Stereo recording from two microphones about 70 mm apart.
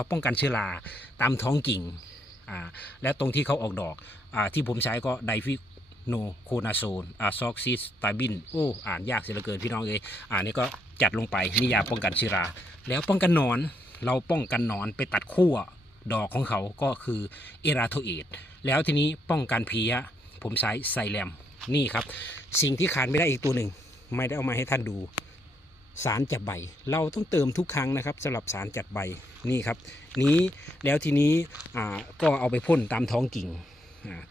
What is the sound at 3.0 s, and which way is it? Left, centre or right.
Speech, left.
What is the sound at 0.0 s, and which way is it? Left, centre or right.
Speech, left.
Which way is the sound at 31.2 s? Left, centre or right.
Left.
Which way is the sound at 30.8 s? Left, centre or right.
Left.